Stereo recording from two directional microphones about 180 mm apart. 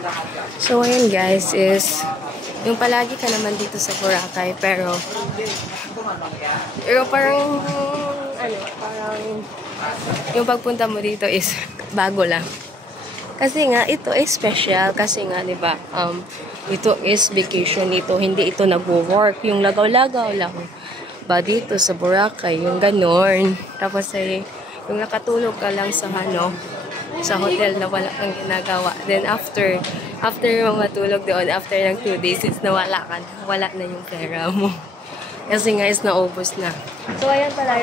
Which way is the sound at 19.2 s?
30° right (ahead or behind).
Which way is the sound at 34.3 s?
Centre (ahead or behind).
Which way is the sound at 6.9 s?
5° left (ahead or behind).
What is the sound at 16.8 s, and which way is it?
Speech, 40° right (ahead or behind).